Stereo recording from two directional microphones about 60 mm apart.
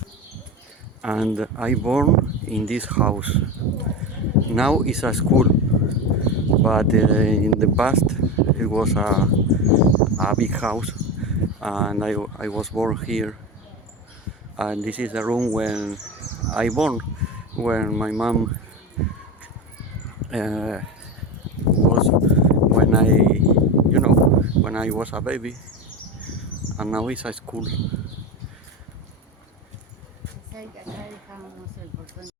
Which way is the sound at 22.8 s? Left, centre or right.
Centre.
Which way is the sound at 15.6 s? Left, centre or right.
Centre.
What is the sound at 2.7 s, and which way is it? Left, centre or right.
Speech, right.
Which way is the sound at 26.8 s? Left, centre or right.
Centre.